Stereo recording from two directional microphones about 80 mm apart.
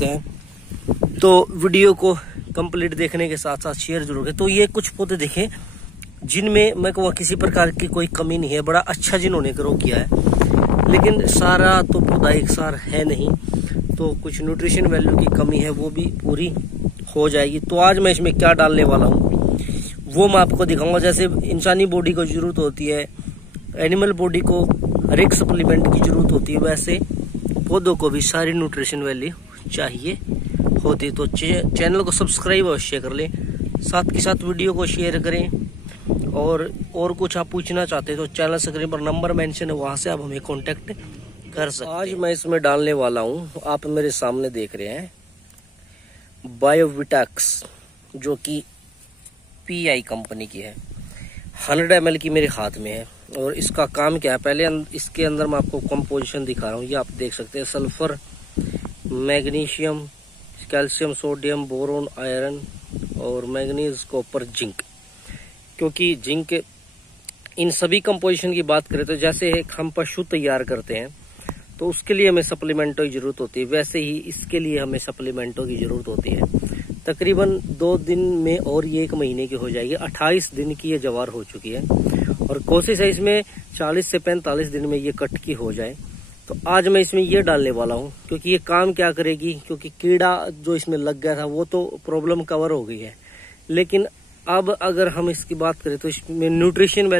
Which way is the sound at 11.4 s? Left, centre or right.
Left.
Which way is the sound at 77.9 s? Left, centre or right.
Left.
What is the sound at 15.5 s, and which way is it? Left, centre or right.
Speech, left.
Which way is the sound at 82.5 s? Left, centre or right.
Left.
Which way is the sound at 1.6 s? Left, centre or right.
Centre.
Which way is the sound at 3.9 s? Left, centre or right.
Centre.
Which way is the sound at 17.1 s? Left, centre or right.
Centre.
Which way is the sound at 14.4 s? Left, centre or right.
Left.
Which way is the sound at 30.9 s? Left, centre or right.
Centre.